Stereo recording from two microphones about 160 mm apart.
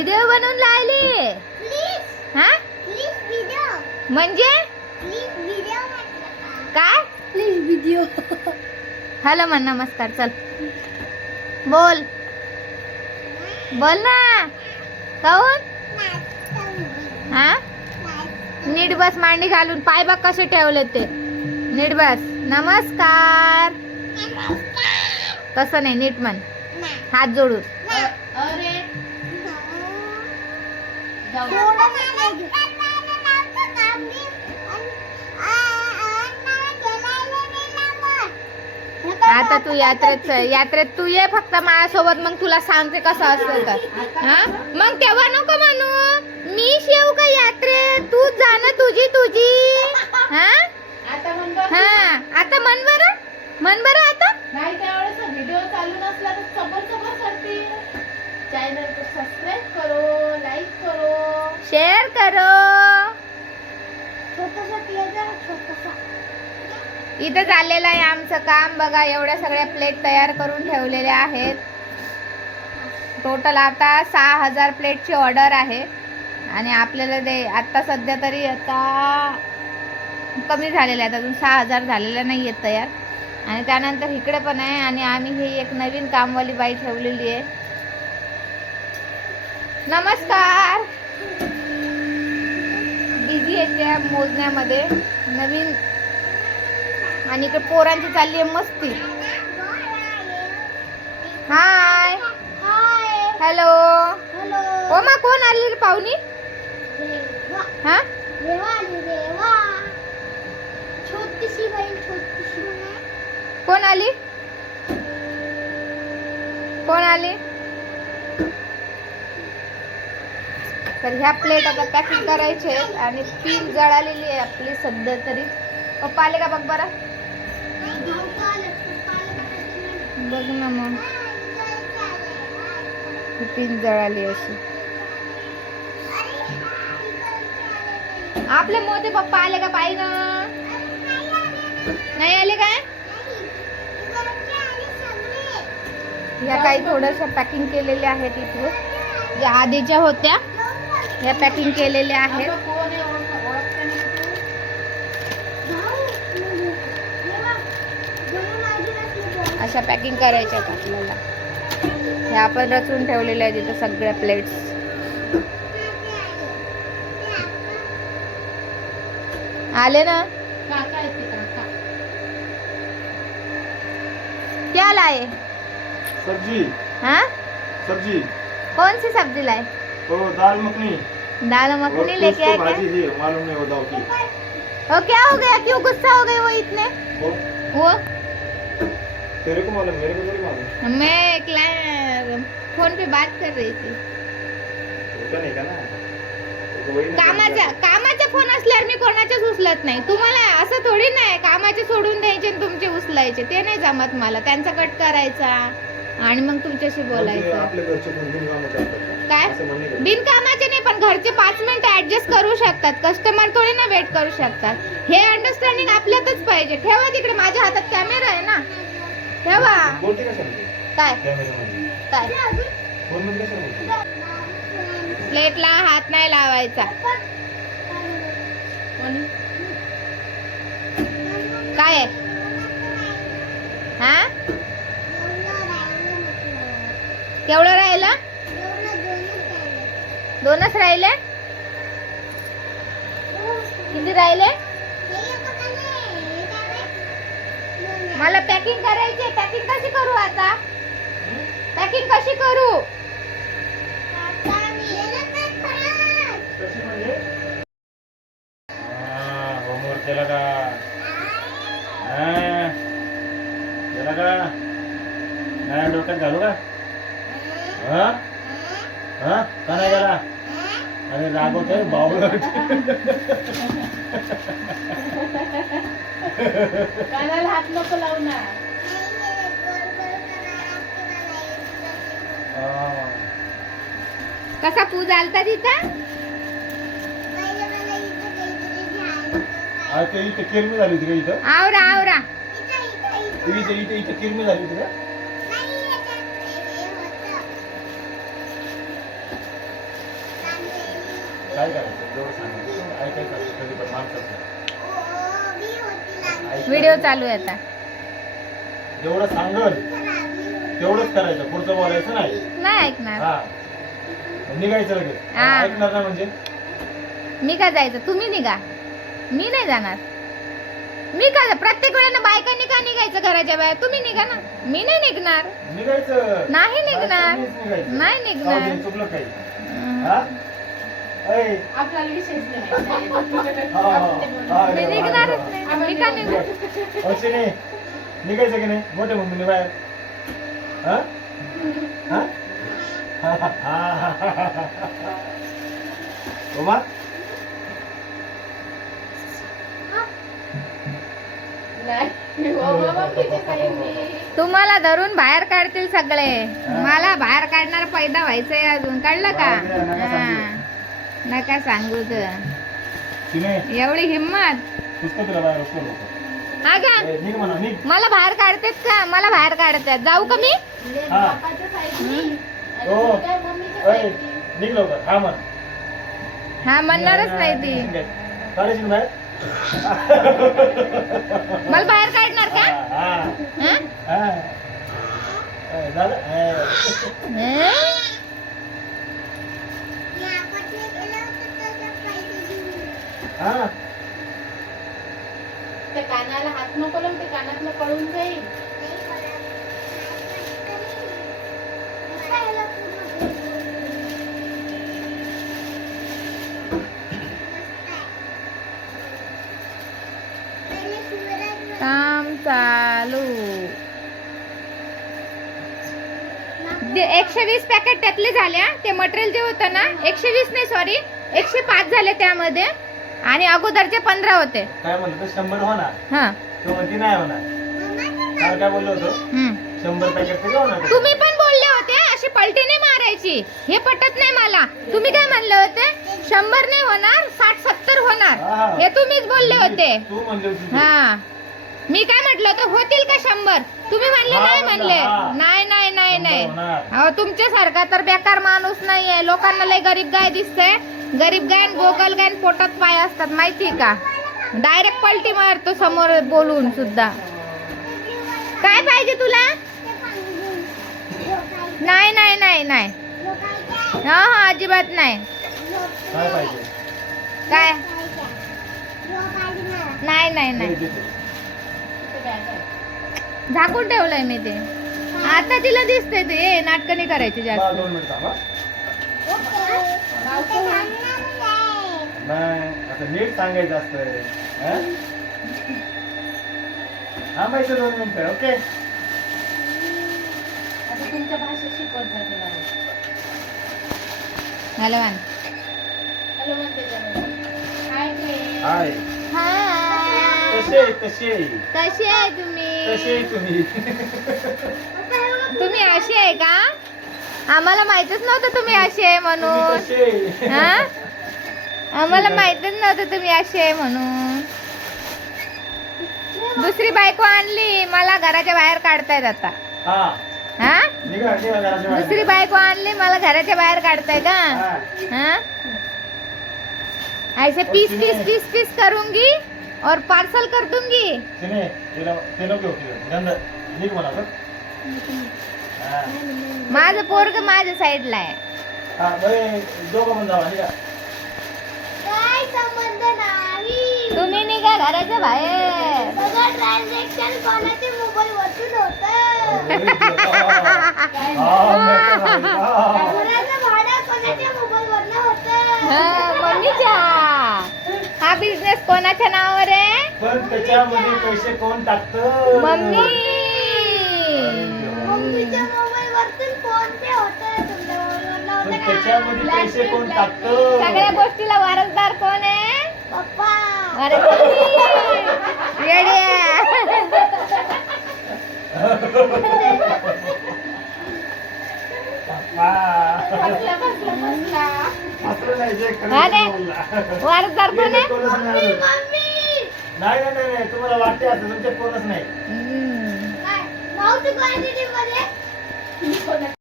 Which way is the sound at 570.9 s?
10° left (ahead or behind).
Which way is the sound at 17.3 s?
25° right (ahead or behind).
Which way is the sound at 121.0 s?
15° right (ahead or behind).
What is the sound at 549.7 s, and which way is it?
Snicker, 10° right (ahead or behind).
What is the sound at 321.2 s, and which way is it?
Speech, 15° right (ahead or behind).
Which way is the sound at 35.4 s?
Centre (ahead or behind).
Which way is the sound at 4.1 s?
30° right (ahead or behind).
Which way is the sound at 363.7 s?
5° right (ahead or behind).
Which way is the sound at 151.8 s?
Centre (ahead or behind).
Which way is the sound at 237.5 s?
30° right (ahead or behind).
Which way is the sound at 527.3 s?
20° right (ahead or behind).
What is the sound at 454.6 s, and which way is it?
A woman's voice, 35° right (ahead or behind).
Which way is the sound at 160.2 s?
40° right (ahead or behind).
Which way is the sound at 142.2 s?
45° right (ahead or behind).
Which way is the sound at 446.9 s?
45° right (ahead or behind).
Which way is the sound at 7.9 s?
45° right (ahead or behind).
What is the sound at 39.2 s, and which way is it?
A child's voice, 15° right (ahead or behind).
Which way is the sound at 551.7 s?
20° right (ahead or behind).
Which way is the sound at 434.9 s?
10° right (ahead or behind).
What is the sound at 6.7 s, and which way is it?
A woman's voice, 25° right (ahead or behind).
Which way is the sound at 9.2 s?
15° right (ahead or behind).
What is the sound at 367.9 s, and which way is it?
A child's voice, 25° right (ahead or behind).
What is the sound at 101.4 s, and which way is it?
Child singing, 15° right (ahead or behind).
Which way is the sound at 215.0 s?
45° right (ahead or behind).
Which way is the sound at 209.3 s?
45° right (ahead or behind).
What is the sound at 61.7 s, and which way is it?
Child singing, 20° right (ahead or behind).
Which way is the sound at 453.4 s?
15° right (ahead or behind).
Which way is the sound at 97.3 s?
10° right (ahead or behind).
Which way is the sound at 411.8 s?
25° right (ahead or behind).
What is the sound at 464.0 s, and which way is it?
A child's voice, 10° right (ahead or behind).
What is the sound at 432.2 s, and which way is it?
Speech, 45° right (ahead or behind).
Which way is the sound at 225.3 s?
35° right (ahead or behind).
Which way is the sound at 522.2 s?
10° right (ahead or behind).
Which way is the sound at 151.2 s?
20° right (ahead or behind).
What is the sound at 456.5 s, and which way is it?
Speech, centre (ahead or behind).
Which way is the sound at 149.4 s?
25° right (ahead or behind).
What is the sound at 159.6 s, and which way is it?
Speech, 30° right (ahead or behind).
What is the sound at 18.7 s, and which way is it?
A woman's voice, 15° right (ahead or behind).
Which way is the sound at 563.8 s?
15° right (ahead or behind).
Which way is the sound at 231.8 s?
30° right (ahead or behind).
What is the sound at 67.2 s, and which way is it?
A child's voice, 10° right (ahead or behind).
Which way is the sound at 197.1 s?
50° right (ahead or behind).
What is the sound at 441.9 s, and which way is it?
Speech, 40° right (ahead or behind).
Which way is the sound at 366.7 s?
40° right (ahead or behind).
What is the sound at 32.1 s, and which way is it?
Child singing, 25° right (ahead or behind).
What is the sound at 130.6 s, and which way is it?
A woman's voice, 25° right (ahead or behind).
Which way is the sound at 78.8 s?
10° left (ahead or behind).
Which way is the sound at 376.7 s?
25° right (ahead or behind).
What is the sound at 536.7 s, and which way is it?
A woman's voice, 15° right (ahead or behind).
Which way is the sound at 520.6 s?
15° right (ahead or behind).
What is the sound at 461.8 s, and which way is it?
A child's voice, centre (ahead or behind).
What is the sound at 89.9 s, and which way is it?
A woman's voice, 10° right (ahead or behind).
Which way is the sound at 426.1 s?
15° right (ahead or behind).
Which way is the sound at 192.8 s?
60° right (ahead or behind).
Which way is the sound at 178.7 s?
15° right (ahead or behind).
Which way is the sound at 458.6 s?
10° left (ahead or behind).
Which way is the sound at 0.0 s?
20° right (ahead or behind).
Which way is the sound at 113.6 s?
20° right (ahead or behind).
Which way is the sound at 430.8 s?
25° right (ahead or behind).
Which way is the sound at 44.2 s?
35° right (ahead or behind).